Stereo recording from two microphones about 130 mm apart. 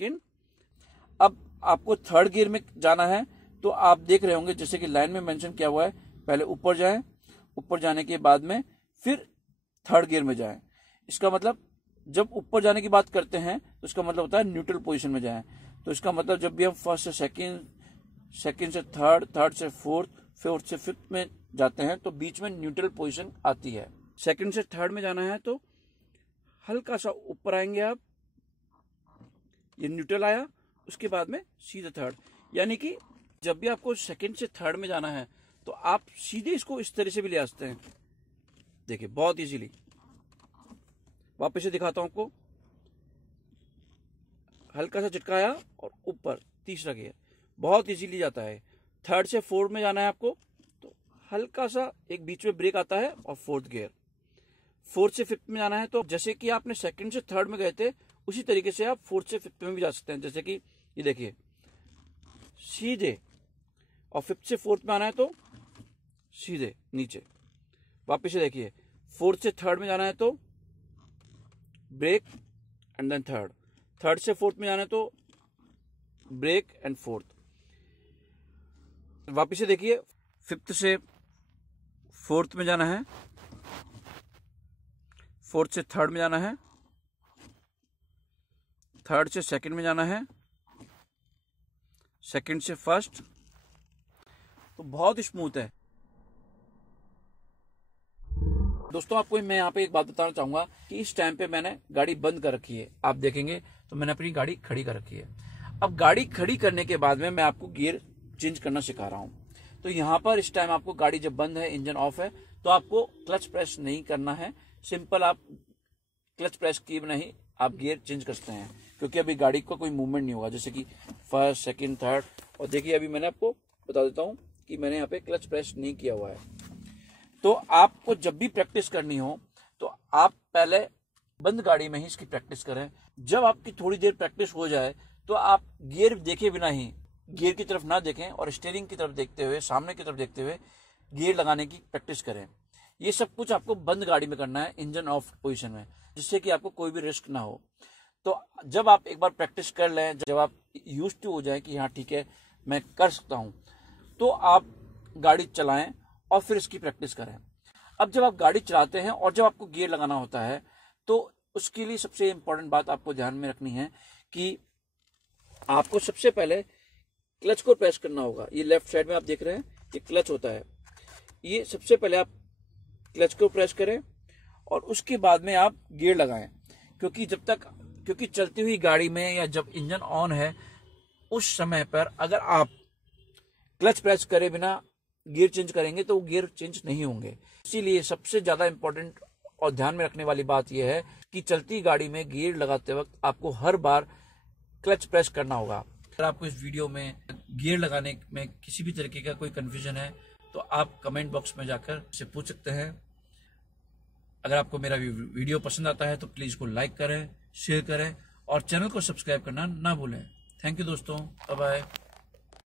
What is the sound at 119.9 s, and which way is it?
Speech, 20° right (ahead or behind).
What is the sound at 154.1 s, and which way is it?
Speech, 20° right (ahead or behind).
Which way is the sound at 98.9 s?
20° right (ahead or behind).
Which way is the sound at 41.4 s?
15° right (ahead or behind).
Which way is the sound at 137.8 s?
30° right (ahead or behind).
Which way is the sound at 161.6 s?
25° right (ahead or behind).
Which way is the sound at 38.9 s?
15° right (ahead or behind).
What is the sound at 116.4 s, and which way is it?
A man's voice, 25° right (ahead or behind).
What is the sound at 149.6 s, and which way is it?
Speech, 35° right (ahead or behind).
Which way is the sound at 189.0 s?
15° right (ahead or behind).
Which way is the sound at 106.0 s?
10° right (ahead or behind).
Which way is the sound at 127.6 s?
15° right (ahead or behind).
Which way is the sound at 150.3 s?
20° right (ahead or behind).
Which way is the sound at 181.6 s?
10° right (ahead or behind).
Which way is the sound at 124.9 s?
Centre (ahead or behind).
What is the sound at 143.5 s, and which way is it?
Speech, 25° right (ahead or behind).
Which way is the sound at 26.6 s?
20° right (ahead or behind).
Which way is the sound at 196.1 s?
5° left (ahead or behind).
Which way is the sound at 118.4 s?
15° right (ahead or behind).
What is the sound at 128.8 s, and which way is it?
A man's voice, 30° right (ahead or behind).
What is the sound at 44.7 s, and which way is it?
Speech, 15° right (ahead or behind).